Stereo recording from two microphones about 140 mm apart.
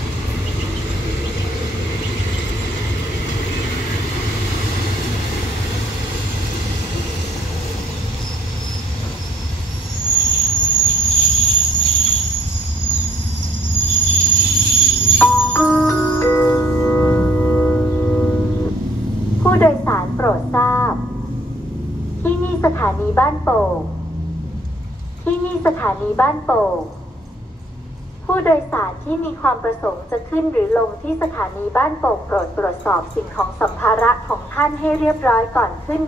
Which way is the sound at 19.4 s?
15° left (ahead or behind).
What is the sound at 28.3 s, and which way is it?
Speech, 15° left (ahead or behind).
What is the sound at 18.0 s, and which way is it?
Music, 10° left (ahead or behind).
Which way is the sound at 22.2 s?
15° left (ahead or behind).